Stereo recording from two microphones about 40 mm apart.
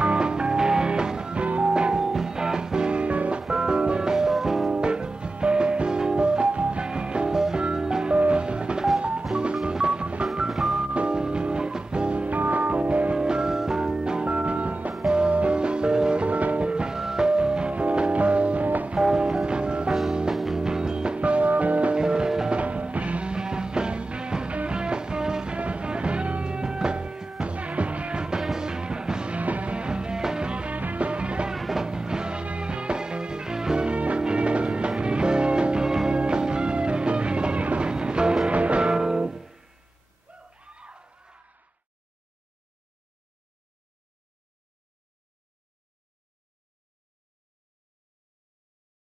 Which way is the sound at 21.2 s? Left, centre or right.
Right.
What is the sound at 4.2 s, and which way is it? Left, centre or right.
Music, centre.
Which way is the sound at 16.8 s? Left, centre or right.
Right.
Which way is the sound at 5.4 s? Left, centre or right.
Right.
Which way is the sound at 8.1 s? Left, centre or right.
Right.